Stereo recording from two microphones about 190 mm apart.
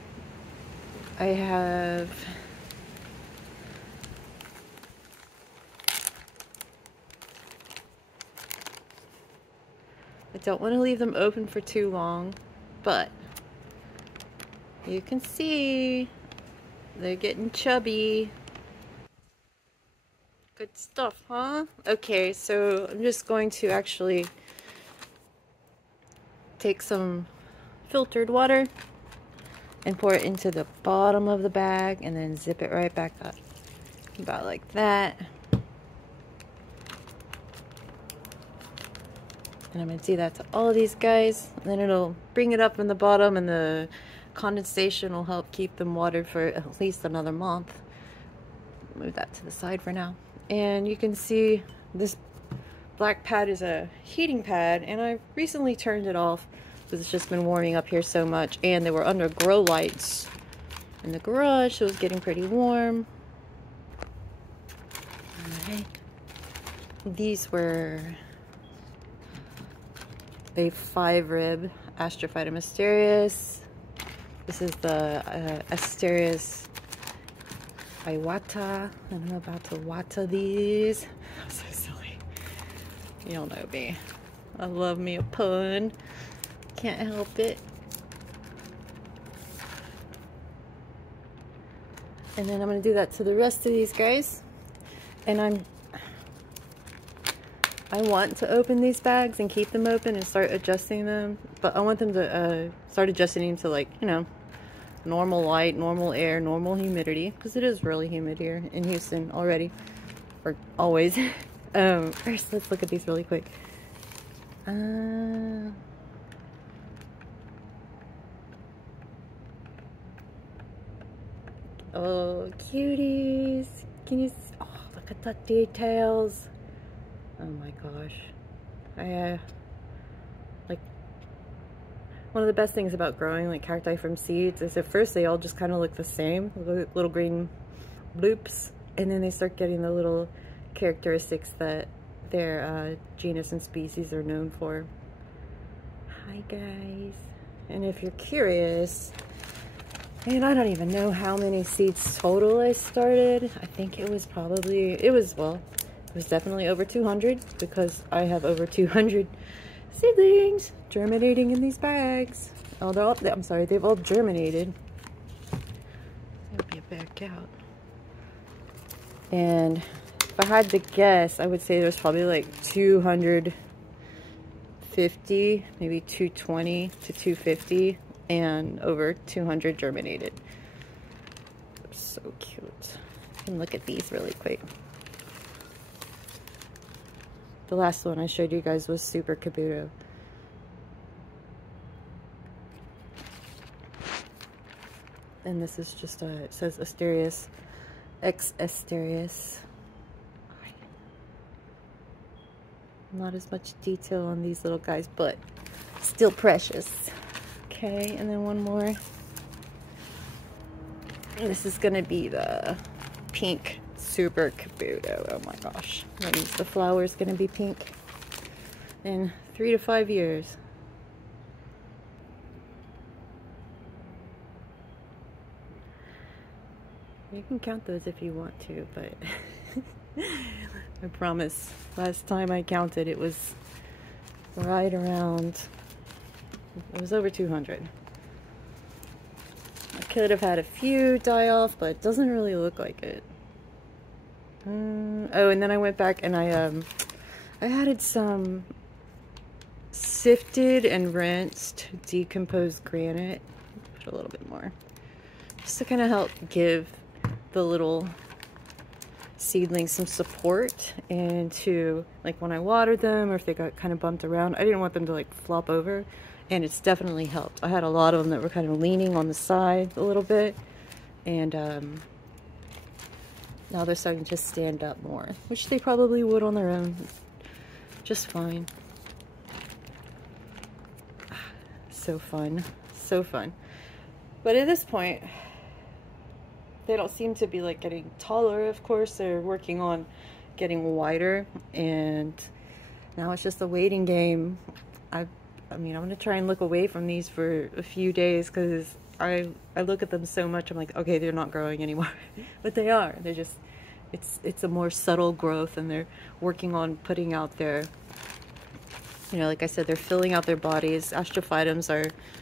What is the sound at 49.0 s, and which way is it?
A woman's voice, 10° left (ahead or behind).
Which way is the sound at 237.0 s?
5° right (ahead or behind).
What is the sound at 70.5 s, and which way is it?
Speech, 15° right (ahead or behind).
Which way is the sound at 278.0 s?
5° left (ahead or behind).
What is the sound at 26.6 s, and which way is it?
Speech, centre (ahead or behind).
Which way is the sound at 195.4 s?
10° right (ahead or behind).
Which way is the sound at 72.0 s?
Centre (ahead or behind).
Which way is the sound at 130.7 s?
10° right (ahead or behind).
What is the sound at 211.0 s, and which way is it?
Speech, centre (ahead or behind).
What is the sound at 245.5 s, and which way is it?
Speech, 10° right (ahead or behind).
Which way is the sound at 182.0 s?
10° right (ahead or behind).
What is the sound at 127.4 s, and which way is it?
Speech, 10° right (ahead or behind).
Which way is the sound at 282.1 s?
10° right (ahead or behind).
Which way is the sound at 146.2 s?
10° right (ahead or behind).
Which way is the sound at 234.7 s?
10° right (ahead or behind).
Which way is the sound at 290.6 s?
5° right (ahead or behind).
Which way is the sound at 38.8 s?
5° right (ahead or behind).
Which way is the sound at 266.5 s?
5° left (ahead or behind).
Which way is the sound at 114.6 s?
10° right (ahead or behind).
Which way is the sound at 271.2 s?
10° left (ahead or behind).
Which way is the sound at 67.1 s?
5° left (ahead or behind).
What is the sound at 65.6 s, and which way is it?
Sewing machine, 5° right (ahead or behind).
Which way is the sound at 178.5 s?
10° right (ahead or behind).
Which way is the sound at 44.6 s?
Centre (ahead or behind).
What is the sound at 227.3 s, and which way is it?
Speech, 10° right (ahead or behind).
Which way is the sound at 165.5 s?
10° right (ahead or behind).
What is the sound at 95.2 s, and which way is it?
Speech, 10° right (ahead or behind).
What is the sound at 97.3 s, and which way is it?
Speech, 5° right (ahead or behind).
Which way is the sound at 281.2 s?
5° right (ahead or behind).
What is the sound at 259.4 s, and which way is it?
Speech, centre (ahead or behind).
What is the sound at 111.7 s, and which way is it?
Speech, 10° right (ahead or behind).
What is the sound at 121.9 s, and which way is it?
Female singing, 10° right (ahead or behind).